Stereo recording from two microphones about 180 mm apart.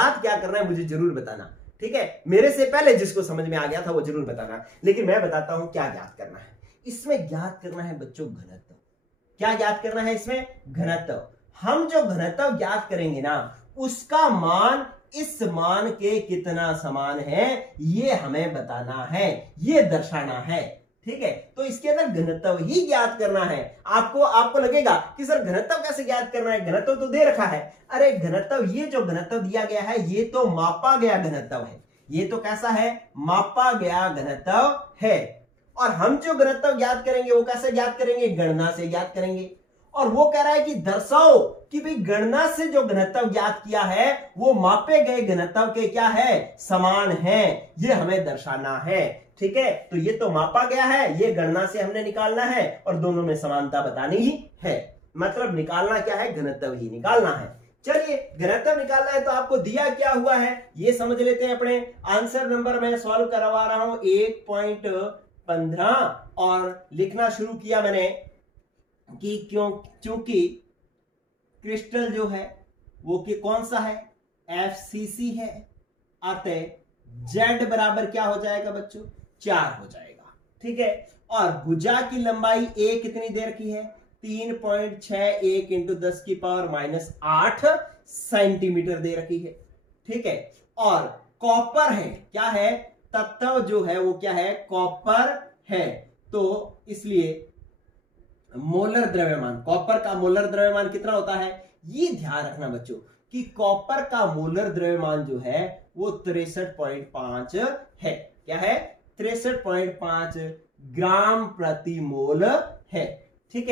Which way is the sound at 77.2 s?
25° right (ahead or behind).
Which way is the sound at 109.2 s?
25° right (ahead or behind).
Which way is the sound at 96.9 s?
25° right (ahead or behind).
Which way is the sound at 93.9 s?
25° right (ahead or behind).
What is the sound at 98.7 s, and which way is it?
Speech, 30° right (ahead or behind).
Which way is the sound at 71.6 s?
25° right (ahead or behind).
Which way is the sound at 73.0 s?
30° right (ahead or behind).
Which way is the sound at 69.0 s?
30° right (ahead or behind).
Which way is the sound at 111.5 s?
20° right (ahead or behind).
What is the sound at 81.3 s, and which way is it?
Speech, 25° right (ahead or behind).